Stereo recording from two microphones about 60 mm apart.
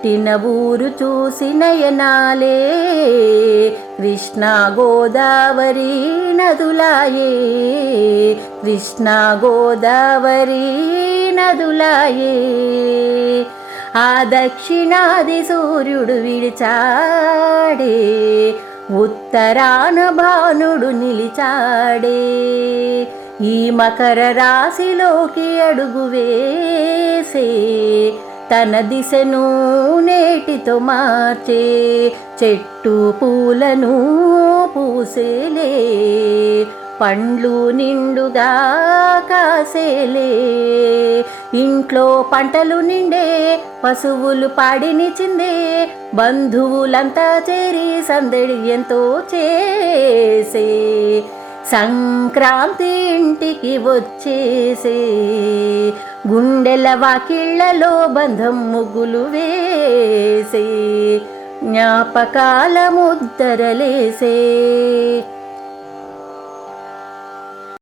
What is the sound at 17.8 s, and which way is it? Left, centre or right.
Music, left.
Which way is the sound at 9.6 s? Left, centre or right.
Left.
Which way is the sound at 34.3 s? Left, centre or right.
Left.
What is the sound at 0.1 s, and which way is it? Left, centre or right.
Music, left.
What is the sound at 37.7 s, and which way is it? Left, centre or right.
Music, left.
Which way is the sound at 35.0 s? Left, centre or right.
Left.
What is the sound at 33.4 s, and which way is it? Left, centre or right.
Carnatic music, left.